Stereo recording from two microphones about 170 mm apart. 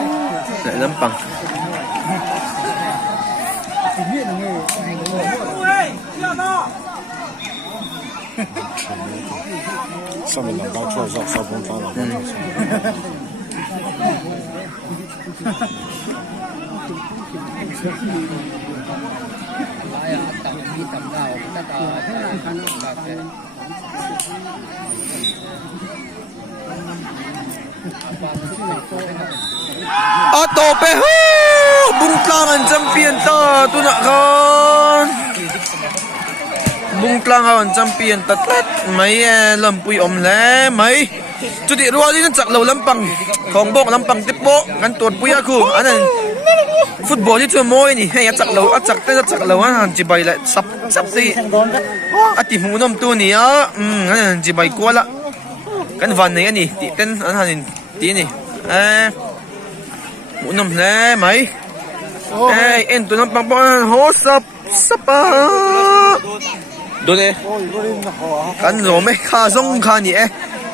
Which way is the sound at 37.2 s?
Centre (ahead or behind).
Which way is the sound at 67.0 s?
30° right (ahead or behind).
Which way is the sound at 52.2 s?
5° right (ahead or behind).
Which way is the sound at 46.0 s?
45° right (ahead or behind).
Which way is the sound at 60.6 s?
5° right (ahead or behind).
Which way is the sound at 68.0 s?
20° right (ahead or behind).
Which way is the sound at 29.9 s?
5° left (ahead or behind).